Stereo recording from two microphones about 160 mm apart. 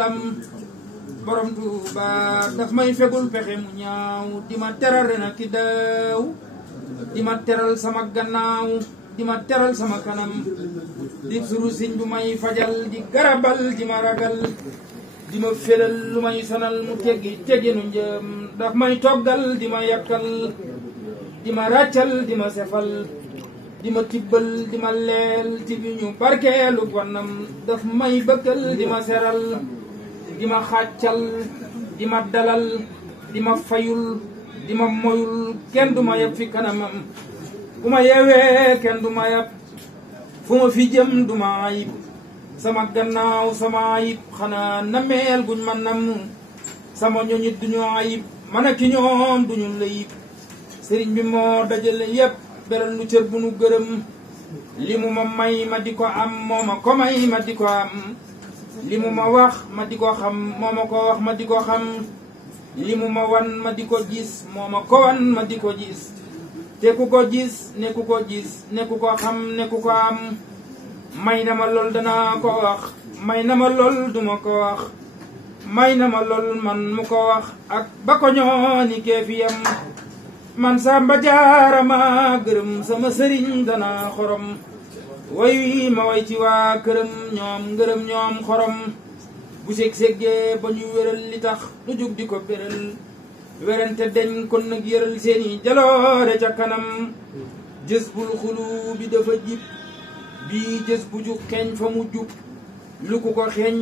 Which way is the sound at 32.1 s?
20° left (ahead or behind).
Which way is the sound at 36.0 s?
20° left (ahead or behind).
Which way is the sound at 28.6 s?
25° left (ahead or behind).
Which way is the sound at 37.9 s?
20° left (ahead or behind).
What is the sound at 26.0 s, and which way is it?
Speech, 30° left (ahead or behind).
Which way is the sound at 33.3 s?
15° left (ahead or behind).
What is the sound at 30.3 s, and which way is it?
Male singing, 20° left (ahead or behind).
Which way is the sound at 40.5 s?
20° left (ahead or behind).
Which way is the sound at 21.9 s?
25° left (ahead or behind).